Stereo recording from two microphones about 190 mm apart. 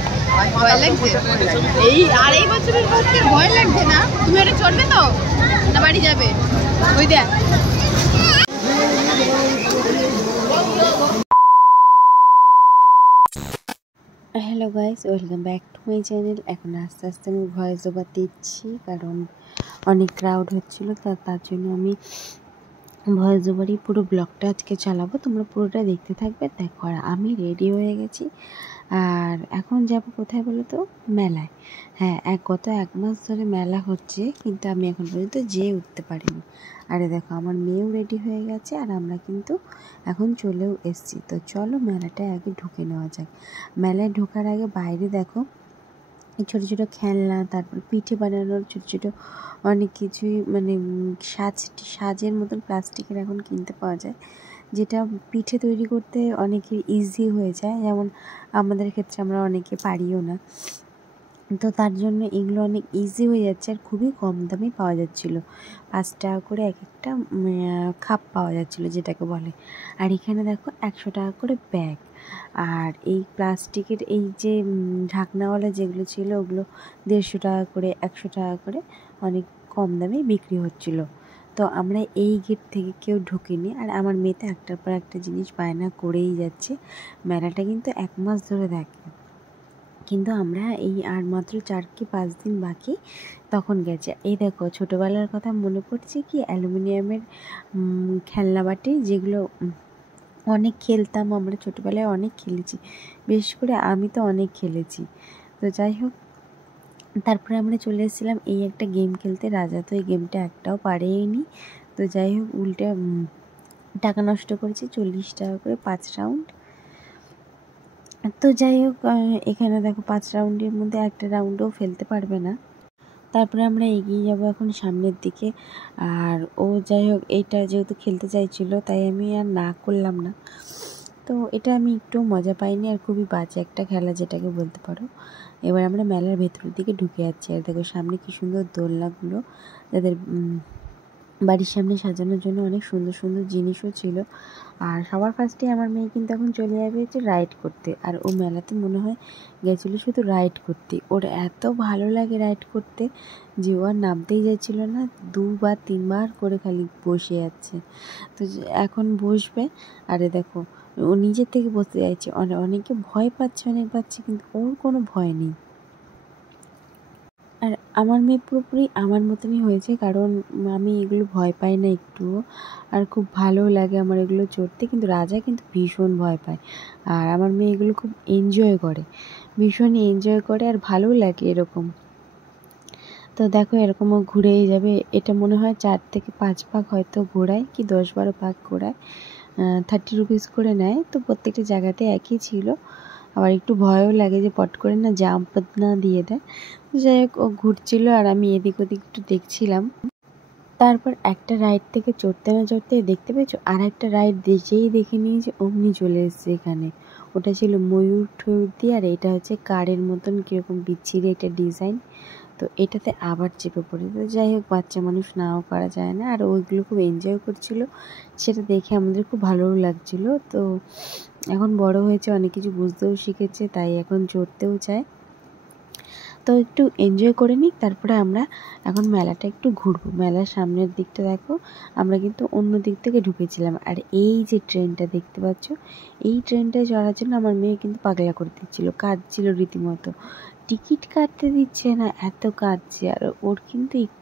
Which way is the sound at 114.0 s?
10° right (ahead or behind).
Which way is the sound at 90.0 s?
10° right (ahead or behind).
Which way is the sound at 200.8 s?
20° right (ahead or behind).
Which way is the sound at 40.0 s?
15° right (ahead or behind).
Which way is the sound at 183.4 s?
20° right (ahead or behind).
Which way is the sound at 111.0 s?
10° right (ahead or behind).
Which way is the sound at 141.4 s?
15° right (ahead or behind).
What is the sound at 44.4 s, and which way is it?
Speech, 20° right (ahead or behind).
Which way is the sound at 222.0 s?
15° right (ahead or behind).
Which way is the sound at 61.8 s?
10° right (ahead or behind).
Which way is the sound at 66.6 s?
10° right (ahead or behind).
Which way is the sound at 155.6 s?
15° right (ahead or behind).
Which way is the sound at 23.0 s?
10° right (ahead or behind).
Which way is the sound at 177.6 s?
15° right (ahead or behind).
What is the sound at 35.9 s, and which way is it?
Speech, 15° right (ahead or behind).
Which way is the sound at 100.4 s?
10° right (ahead or behind).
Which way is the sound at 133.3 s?
20° right (ahead or behind).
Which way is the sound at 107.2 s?
10° right (ahead or behind).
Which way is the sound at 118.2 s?
15° right (ahead or behind).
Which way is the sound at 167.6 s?
25° right (ahead or behind).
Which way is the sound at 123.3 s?
30° right (ahead or behind).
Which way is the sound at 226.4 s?
15° right (ahead or behind).